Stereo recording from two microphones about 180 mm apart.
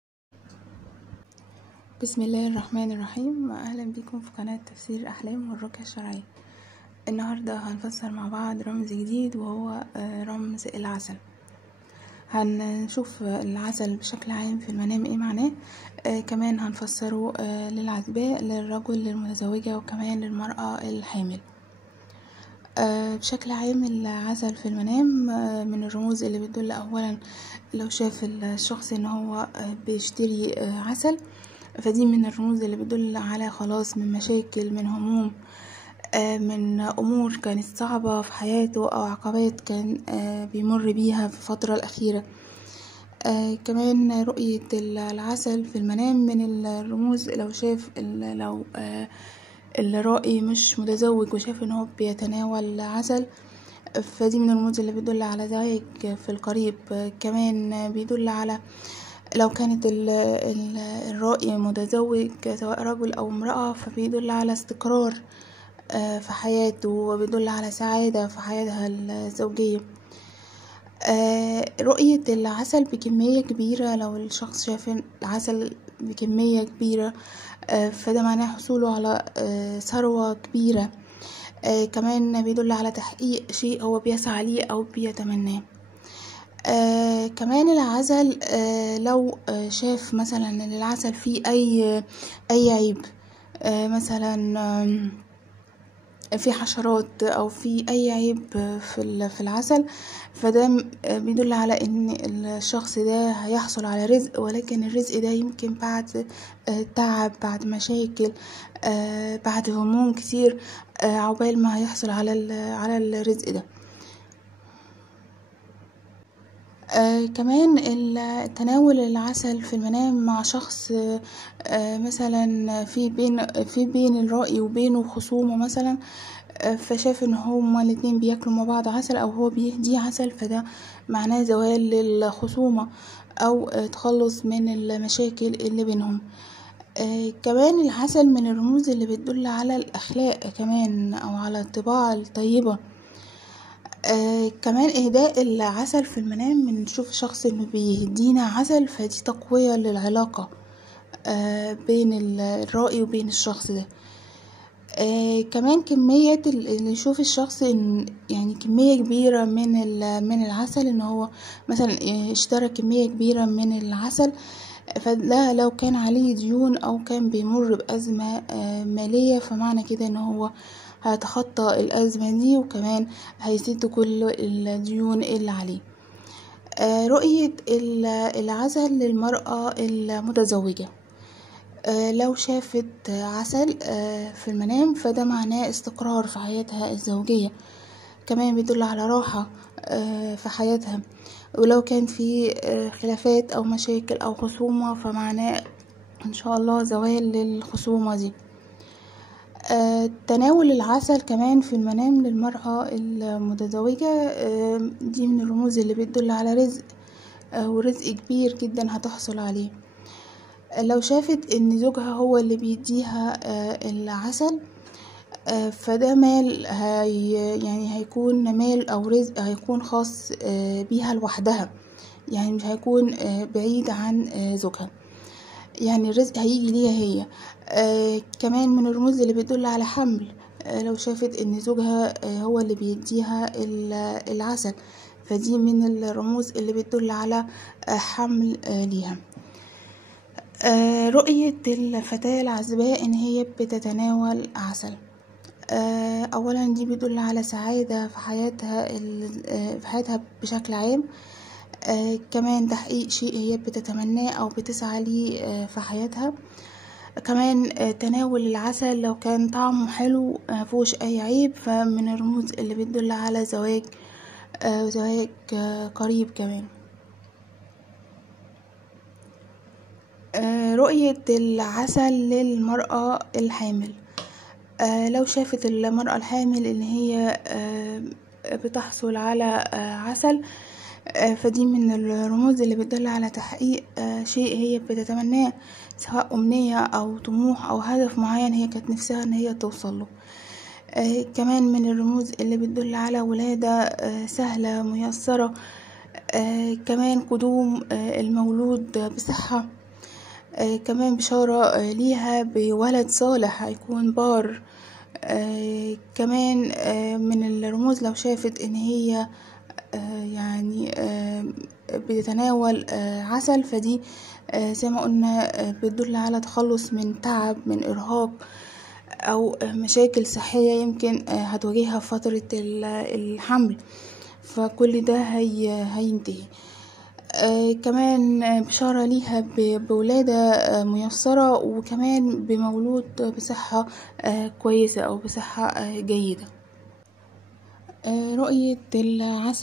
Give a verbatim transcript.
بسم الله الرحمن الرحيم. اهلا بكم في قناة تفسير الاحلام والرقية الشرعية. النهاردة هنفسر مع بعض رمز جديد وهو رمز العسل. هنشوف العسل بشكل عام في المنام ايه معناه، كمان هنفسره للعزباء، للرجل، للمتزوجة، وكمان للمرأة الحامل. بشكل عام العسل في المنام من الرموز اللي بتدل اولا لو شاف الشخص ان هو بيشتري عسل، فدي من الرموز اللي بتدل على خلاص من مشاكل، من هموم، من امور كانت صعبة في حياته او عقبات كان بيمر بيها في الفترة الاخيرة. كمان رؤية العسل في المنام من الرموز لو شاف لو الرائي مش متزوج وشاف ان هو بيتناول عسل، فدي من الرموز اللي بتدل على زواج في القريب. كمان بيدل على لو كانت الرائي متزوج سواء رجل او امرأة، فبيدل على استقرار في حياته وبيدل على سعادة في حياتها الزوجية. رؤية العسل بكمية كبيرة، لو الشخص شاف العسل بكمية كبيرة فده معناه حصوله على ثروة كبيرة. كمان بيدل على تحقيق شيء هو بيسعى ليه او بيتمناه. آه كمان العسل آه لو آه شاف مثلا ان العسل فيه اي اي عيب، آه مثلا آه في حشرات او في اي عيب في في العسل، فده بيدل على ان الشخص ده هيحصل على رزق، ولكن الرزق ده يمكن بعد آه تعب، بعد مشاكل، آه بعد هموم كتير، آه عقبال ما هيحصل على على الرزق ده. آه كمان تناول العسل في المنام مع شخص آه مثلا في بين في بين الرائي وبينه خصومه مثلا، آه فشاف ان هما الاتنين بياكلوا مع بعض عسل او هو بيهديه عسل، فده معناه زوال للخصومة او آه تخلص من المشاكل اللي بينهم. آه كمان العسل من الرموز اللي بتدل على الاخلاق كمان او على الطباع الطيبة. آه كمان اهداء العسل في المنام بنشوف شخص انه بيهدينا عسل، فدي تقوية للعلاقة آه بين الرائي وبين الشخص ده. آه كمان كمية اللي يشوف الشخص إن يعني كمية كبيرة من من العسل، ان هو مثلا اشترى كمية كبيرة من العسل، فده لو كان عليه ديون او كان بيمر بأزمة آه مالية، فمعنى كده ان هو هيتخطى الأزمة دي وكمان هيسد كل الديون اللي عليه. رؤية العسل للمرأة المتزوجة، لو شافت عسل في المنام فده معناه استقرار في حياتها الزوجية، كمان بيدل على راحة في حياتها. ولو كان في خلافات او مشاكل او خصومة فمعناه ان شاء الله زوال للخصومة دي. تناول العسل كمان في المنام للمرأة المتزوجة دي من الرموز اللي بتدل على رزق ورزق كبير جدا هتحصل عليه. لو شافت ان زوجها هو اللي بيديها العسل فده مال هي يعني هيكون مال او رزق هيكون خاص بيها لوحدها، يعني مش هيكون بعيد عن زوجها، يعني الرزق هيجي ليها هي. آه كمان من الرموز اللي بتدل على حمل، آه لو شافت ان زوجها آه هو اللي بيديها العسل فدي من الرموز اللي بتدل على آه حمل آه ليها. آه رؤية الفتاة العزباء ان هي بتتناول عسل، آه اولا دي بتدل على سعادة في حياتها في حياتها بشكل عام، آه كمان تحقيق شيء هي بتتمناه او بتسعى ليه آه في حياتها. كمان آه تناول العسل لو كان طعمه حلو مفيهوش اي عيب فمن الرموز اللي بتدل على زواج آه زواج آه قريب. كمان آه رؤية العسل للمرأة الحامل، آه لو شافت المرأة الحامل ان هي آه بتحصل على آه عسل فدي من الرموز اللي بتدل على تحقيق شيء هي بتتمناه، سواء أمنية أو طموح أو هدف معين هي كانت نفسها ان هي توصله. كمان من الرموز اللي بتدل على ولادة سهلة ميسرة، كمان قدوم المولود بصحة، كمان بشارة ليها بولد صالح هيكون بار. كمان من الرموز لو شافت ان هي آه يعني آه بتتناول آه عسل فدي آه زي ما قلنا آه بتدل على تخلص من تعب من إرهاق أو آه مشاكل صحية يمكن آه هتواجهها في فترة الحمل، فكل ده هي هينتهي. آه كمان آه بشارة ليها بولادة آه ميسرة، وكمان بمولود بصحة آه كويسة أو بصحة آه جيدة. آه رؤية العسل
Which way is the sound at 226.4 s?
25° left (ahead or behind).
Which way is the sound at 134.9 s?
20° left (ahead or behind).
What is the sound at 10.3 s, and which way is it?
A woman's voice, 5° left (ahead or behind).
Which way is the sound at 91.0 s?
15° left (ahead or behind).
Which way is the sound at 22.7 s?
25° left (ahead or behind).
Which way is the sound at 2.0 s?
30° left (ahead or behind).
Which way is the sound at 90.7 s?
20° left (ahead or behind).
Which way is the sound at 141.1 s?
20° left (ahead or behind).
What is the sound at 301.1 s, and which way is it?
Speech, 20° left (ahead or behind).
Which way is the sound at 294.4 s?
20° left (ahead or behind).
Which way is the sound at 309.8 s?
20° left (ahead or behind).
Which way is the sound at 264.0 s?
10° left (ahead or behind).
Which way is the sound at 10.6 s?
20° left (ahead or behind).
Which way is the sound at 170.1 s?
10° left (ahead or behind).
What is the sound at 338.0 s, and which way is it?
Speech, 25° left (ahead or behind).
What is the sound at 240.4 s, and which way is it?
Speech, 15° left (ahead or behind).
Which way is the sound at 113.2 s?
20° left (ahead or behind).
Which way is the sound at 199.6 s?
20° left (ahead or behind).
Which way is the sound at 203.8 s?
20° left (ahead or behind).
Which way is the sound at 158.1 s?
30° left (ahead or behind).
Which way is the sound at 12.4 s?
25° left (ahead or behind).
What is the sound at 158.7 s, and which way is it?
A woman's voice, 20° left (ahead or behind).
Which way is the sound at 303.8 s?
5° left (ahead or behind).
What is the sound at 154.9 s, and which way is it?
Speech, 25° left (ahead or behind).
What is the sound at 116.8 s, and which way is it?
Speech, 20° left (ahead or behind).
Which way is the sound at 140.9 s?
10° left (ahead or behind).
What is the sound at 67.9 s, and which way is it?
Speech, 25° left (ahead or behind).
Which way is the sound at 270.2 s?
10° left (ahead or behind).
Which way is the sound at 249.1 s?
25° left (ahead or behind).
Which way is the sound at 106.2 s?
20° left (ahead or behind).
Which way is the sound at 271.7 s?
15° left (ahead or behind).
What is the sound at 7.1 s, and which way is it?
A woman's voice, 15° left (ahead or behind).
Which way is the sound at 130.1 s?
15° left (ahead or behind).